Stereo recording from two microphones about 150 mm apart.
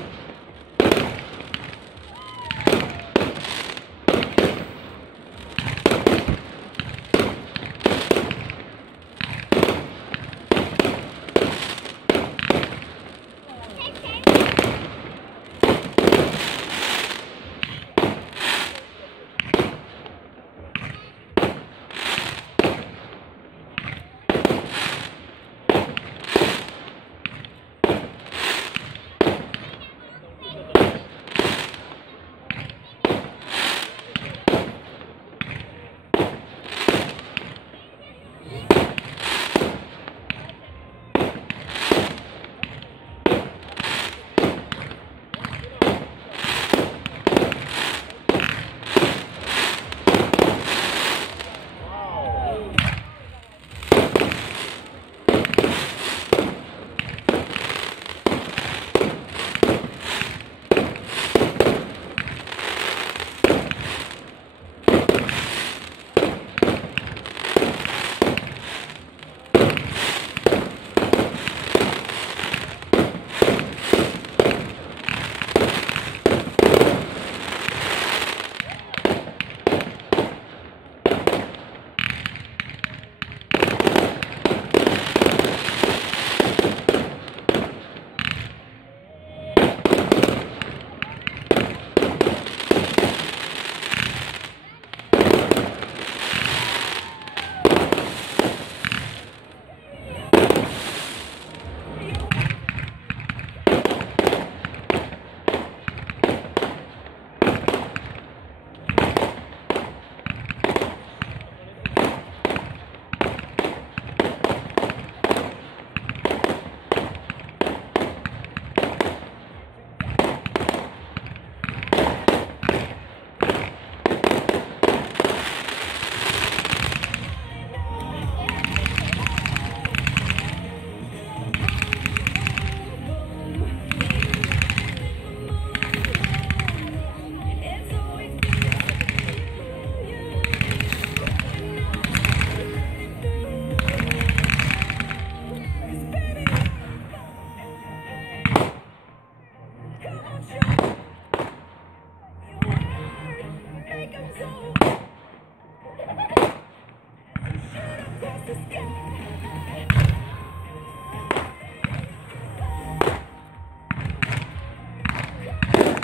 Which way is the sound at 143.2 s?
5° left (ahead or behind).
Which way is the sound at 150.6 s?
15° left (ahead or behind).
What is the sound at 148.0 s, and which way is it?
Music, 5° left (ahead or behind).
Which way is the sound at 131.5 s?
15° left (ahead or behind).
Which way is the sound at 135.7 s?
15° left (ahead or behind).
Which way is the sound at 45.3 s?
10° left (ahead or behind).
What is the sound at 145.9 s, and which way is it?
Music, centre (ahead or behind).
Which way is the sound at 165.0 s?
15° left (ahead or behind).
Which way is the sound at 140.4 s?
15° left (ahead or behind).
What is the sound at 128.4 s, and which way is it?
Vehicle, 15° left (ahead or behind).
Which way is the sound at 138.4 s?
15° left (ahead or behind).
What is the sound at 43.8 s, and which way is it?
Fireworks, 5° left (ahead or behind).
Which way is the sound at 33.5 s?
10° left (ahead or behind).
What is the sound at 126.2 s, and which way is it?
Fireworks, 15° left (ahead or behind).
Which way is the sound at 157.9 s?
Centre (ahead or behind).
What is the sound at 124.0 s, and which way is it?
Fireworks, 5° right (ahead or behind).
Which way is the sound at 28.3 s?
5° left (ahead or behind).